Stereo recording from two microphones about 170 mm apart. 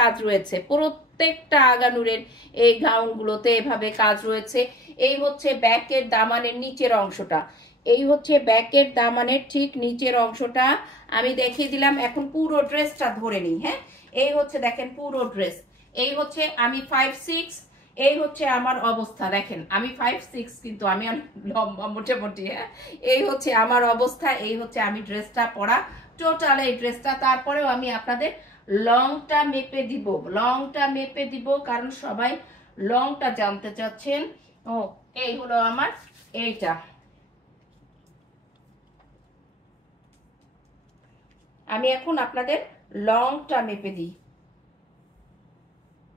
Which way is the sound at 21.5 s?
20° left (ahead or behind).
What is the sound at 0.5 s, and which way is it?
A woman's voice, 25° left (ahead or behind).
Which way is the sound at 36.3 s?
15° left (ahead or behind).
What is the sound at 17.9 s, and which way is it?
A woman's voice, 10° left (ahead or behind).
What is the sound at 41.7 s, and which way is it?
A woman's voice, 10° left (ahead or behind).